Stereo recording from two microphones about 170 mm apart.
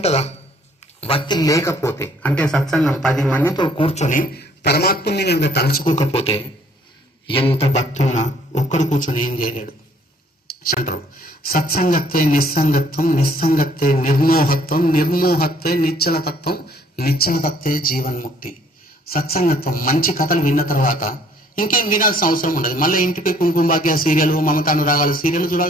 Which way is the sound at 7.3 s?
30° left (ahead or behind).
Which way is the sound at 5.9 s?
40° left (ahead or behind).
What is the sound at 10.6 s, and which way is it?
A man's voice, 60° left (ahead or behind).